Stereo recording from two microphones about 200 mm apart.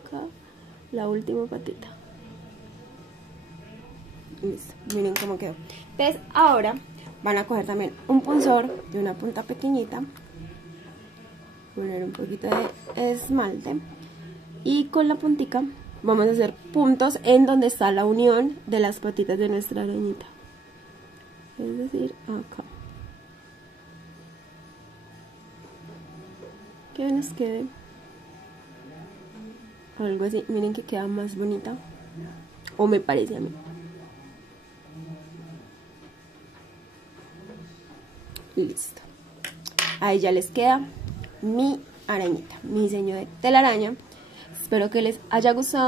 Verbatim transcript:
acá la última patita. Listo, miren cómo quedó. Entonces ahora van a coger también un punzor de una punta pequeñita, poner un poquito de esmalte y con la puntica vamos a hacer puntos en donde está la unión de las patitas de nuestra arañita, es decir, acá, que nos quede algo así. Miren que queda más bonita, o me parece a mí. Listo, ahí ya les queda mi arañita, mi diseño de telaraña. Espero que les haya gustado.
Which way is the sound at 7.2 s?
25° right (ahead or behind).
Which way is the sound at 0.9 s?
30° right (ahead or behind).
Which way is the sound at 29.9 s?
30° right (ahead or behind).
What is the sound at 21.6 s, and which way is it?
A woman's voice, 25° right (ahead or behind).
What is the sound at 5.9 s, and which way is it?
A woman's voice, 40° right (ahead or behind).